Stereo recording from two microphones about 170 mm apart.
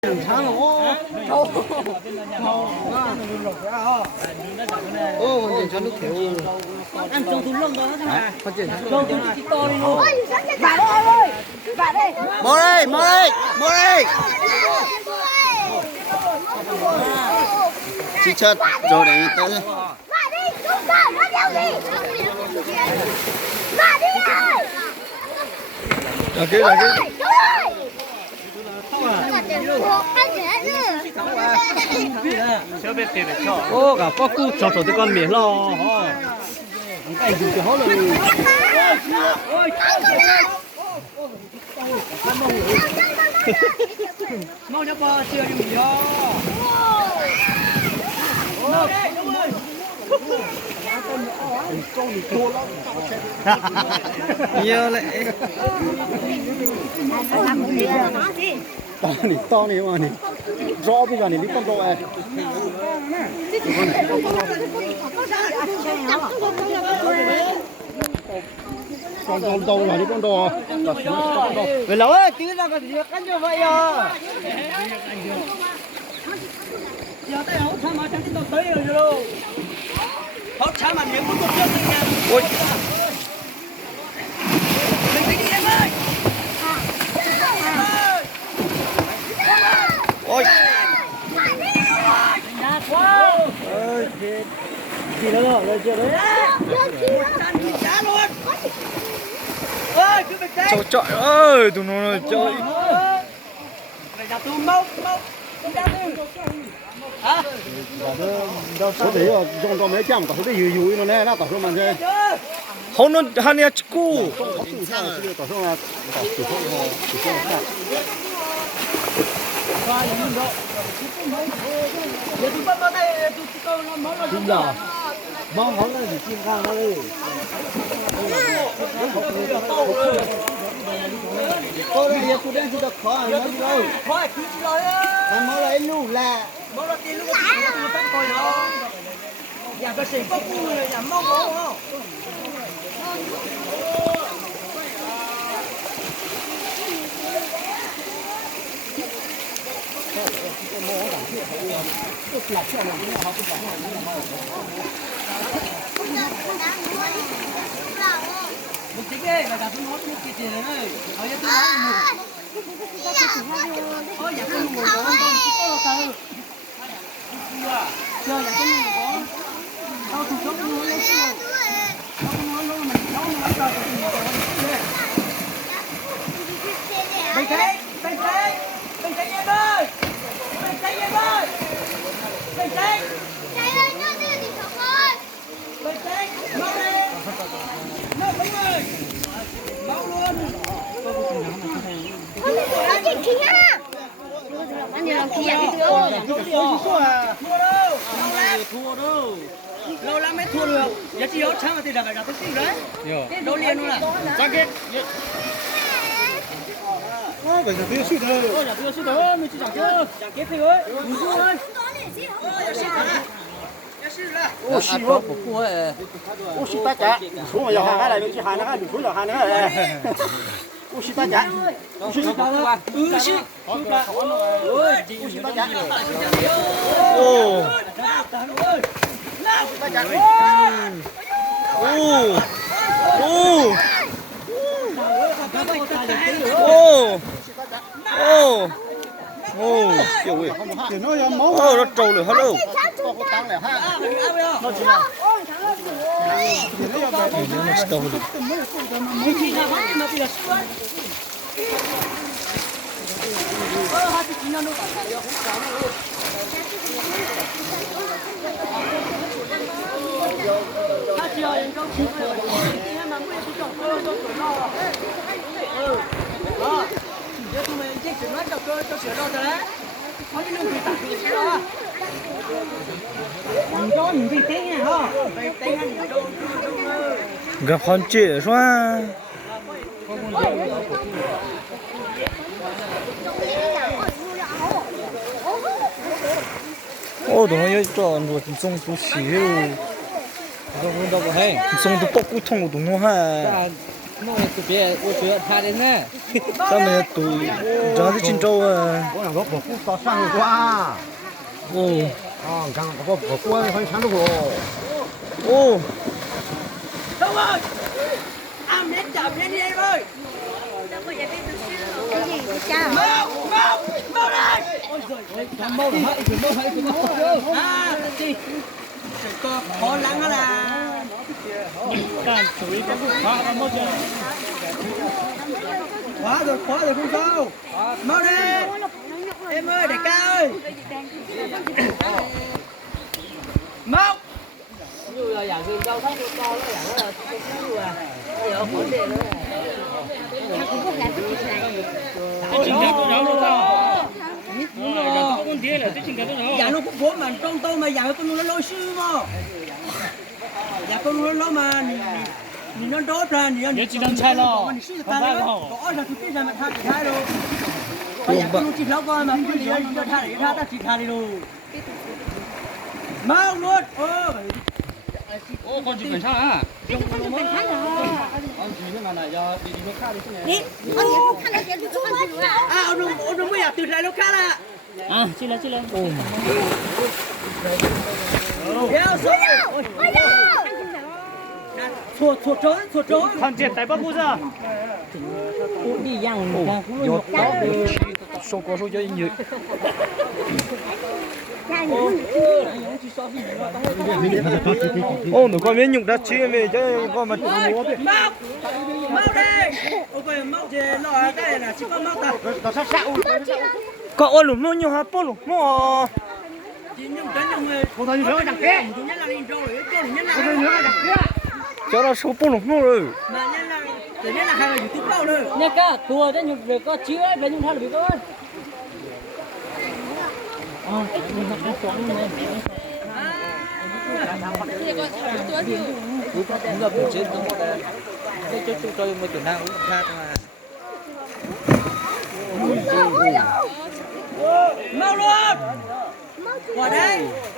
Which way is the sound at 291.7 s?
5° left (ahead or behind).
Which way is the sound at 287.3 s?
10° left (ahead or behind).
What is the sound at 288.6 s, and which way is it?
Speech, 20° left (ahead or behind).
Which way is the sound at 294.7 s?
50° right (ahead or behind).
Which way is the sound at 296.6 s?
5° left (ahead or behind).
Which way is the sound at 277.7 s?
10° left (ahead or behind).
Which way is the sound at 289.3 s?
5° left (ahead or behind).